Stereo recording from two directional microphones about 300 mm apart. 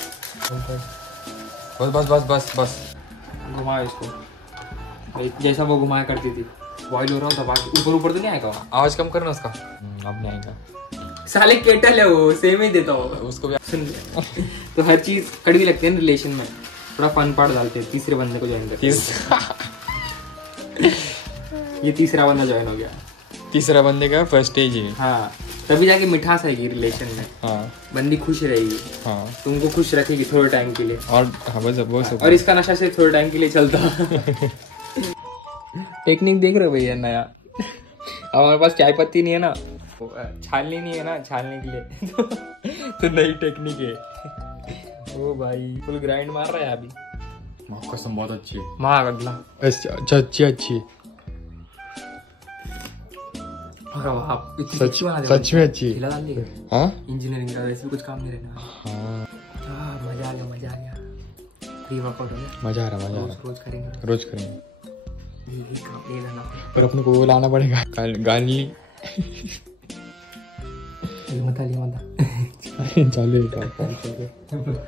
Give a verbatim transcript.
बस बस बस बस बस घुमा इसको जैसा वो घुमाया करती थी। बॉइल हो रहा था बाकी ऊपर ऊपर तो नहीं आएगा। आवाज कम करना उसका। अब नहीं आएगा साले केटल है वो सेम ही देता होगा उसको भी सुन तो हर चीज कड़वी लगती है रिलेशन में। थोड़ा फन पार्ट डालते हैं तीसरे बंदे को ज्वाइन करते ये तीसरा बंदा ज्वाइन हो गया। तीसरा बंदे का फर्स्ट स्टेज है। हाँ तभी जाके मिठास आएगी रिलेशन में। हाँ बंदी खुश रहेगी। हाँ तुमको खुश रखेगी थोड़े टाइम के लिए। और हाँ बस वो सब और इसका नशा सिर्फ थोड़े टाइम के लिए चलता। टेक्निक देख रहे हो भैया नया। अब हमारे पास चाय पत्ती नहीं है ना छालनी नहीं है ना छालने के लिए तो, तो नई टेक्निक है। ओ भाई फुल ग्राइंड मार रहा है अभी। माँ कसम बहुत अच्छी है। माँ अगला अच्छा अच्छी अच्छी सच सच में अच्छी। हाँ इंजीनियरिंग का वैसे भी कुछ काम नहीं रहना। हाँ मजा आ गया मजा आ गया। फ्री वर्कआउट हो गया। मजा आ रहा मजा रोज, रोज करेंगे रोज करेंगे। पर अपने को लाना पड़ेगा गाली। ये मत ये मत चालू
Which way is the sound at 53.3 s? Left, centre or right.
Centre.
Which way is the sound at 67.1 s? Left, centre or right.
Centre.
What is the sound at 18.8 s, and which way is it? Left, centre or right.
Speech, centre.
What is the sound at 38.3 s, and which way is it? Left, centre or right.
Speech, right.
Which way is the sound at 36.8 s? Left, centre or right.
Centre.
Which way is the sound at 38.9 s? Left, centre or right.
Centre.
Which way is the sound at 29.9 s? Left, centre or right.
Centre.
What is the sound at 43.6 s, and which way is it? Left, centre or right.
Music, centre.